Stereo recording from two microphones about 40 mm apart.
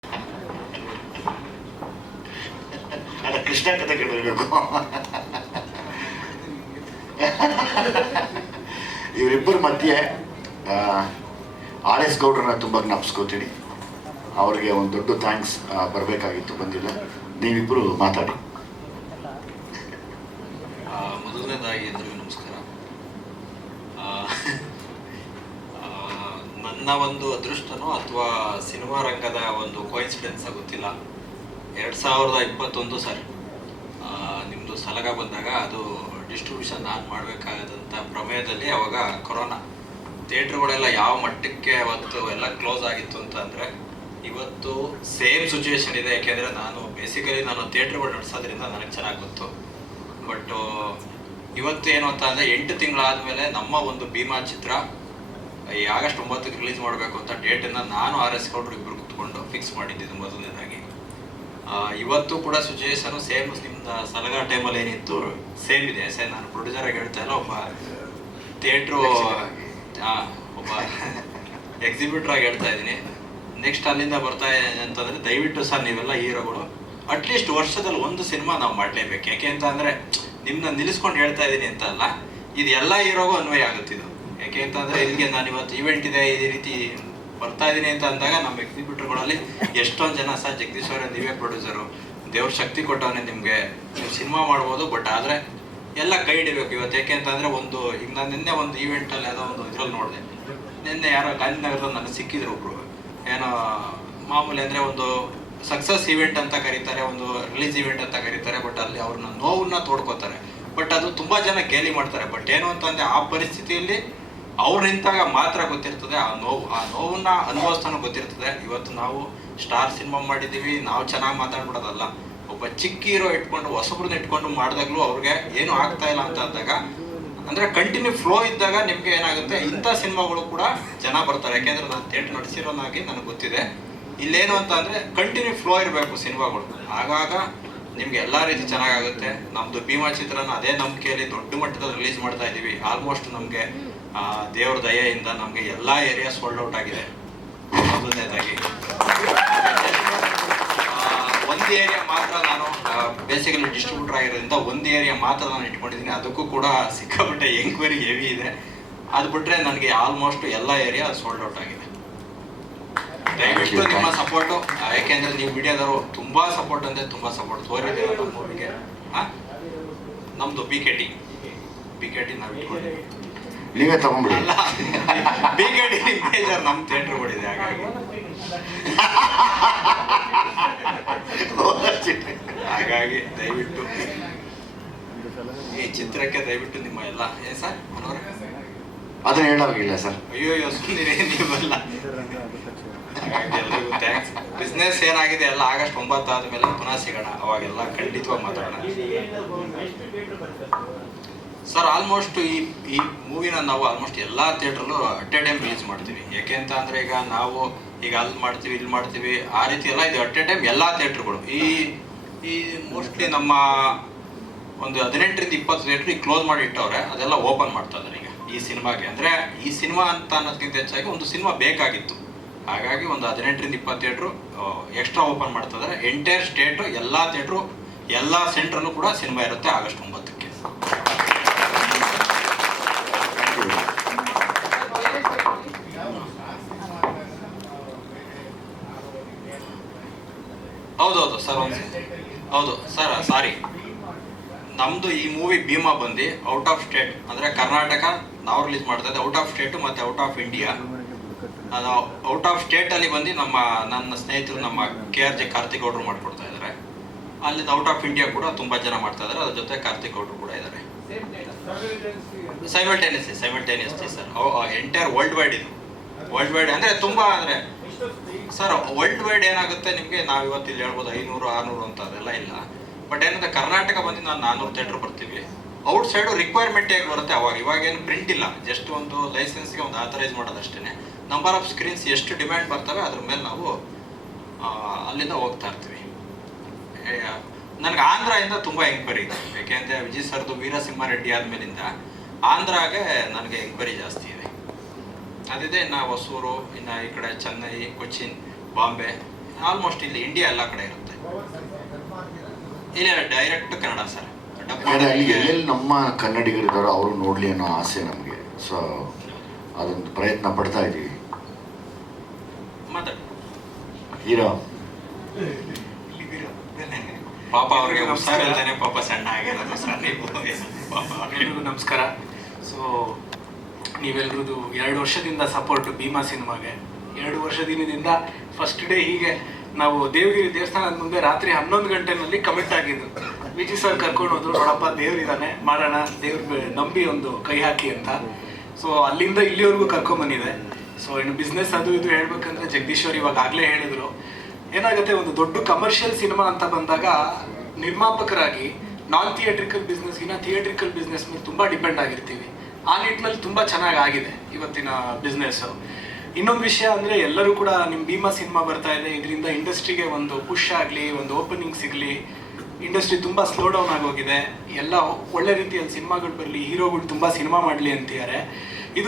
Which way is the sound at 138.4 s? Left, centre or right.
Centre.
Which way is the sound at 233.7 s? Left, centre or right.
Centre.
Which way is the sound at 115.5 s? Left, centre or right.
Centre.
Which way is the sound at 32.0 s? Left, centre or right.
Centre.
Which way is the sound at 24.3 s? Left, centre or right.
Centre.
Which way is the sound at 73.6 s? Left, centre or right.
Centre.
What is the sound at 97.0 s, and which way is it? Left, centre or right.
A man's voice, centre.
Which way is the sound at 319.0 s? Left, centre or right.
Centre.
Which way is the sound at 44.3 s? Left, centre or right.
Left.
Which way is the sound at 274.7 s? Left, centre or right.
Centre.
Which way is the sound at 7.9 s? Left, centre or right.
Centre.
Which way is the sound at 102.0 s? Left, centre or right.
Centre.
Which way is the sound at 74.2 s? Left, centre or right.
Centre.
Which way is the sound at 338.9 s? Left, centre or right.
Centre.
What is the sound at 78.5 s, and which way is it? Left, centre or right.
A man's voice, centre.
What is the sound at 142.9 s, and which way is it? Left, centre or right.
Speech, centre.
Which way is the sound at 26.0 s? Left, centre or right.
Centre.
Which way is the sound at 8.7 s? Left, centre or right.
Centre.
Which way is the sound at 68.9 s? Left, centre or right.
Centre.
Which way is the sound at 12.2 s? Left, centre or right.
Centre.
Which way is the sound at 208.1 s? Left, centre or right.
Centre.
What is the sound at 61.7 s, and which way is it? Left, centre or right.
A man's voice, centre.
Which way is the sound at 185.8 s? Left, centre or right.
Centre.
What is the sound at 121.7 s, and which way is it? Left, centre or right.
A man's voice, left.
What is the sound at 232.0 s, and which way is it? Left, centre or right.
Applause, centre.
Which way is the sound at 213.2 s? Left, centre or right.
Centre.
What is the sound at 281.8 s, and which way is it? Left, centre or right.
Speech, left.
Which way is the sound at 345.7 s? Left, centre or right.
Left.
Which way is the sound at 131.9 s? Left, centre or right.
Centre.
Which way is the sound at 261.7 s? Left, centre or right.
Centre.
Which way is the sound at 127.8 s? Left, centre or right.
Centre.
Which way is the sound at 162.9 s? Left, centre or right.
Centre.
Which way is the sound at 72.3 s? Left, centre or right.
Centre.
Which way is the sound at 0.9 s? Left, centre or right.
Centre.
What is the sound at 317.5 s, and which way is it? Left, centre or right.
Speech, centre.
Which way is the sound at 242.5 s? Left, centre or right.
Centre.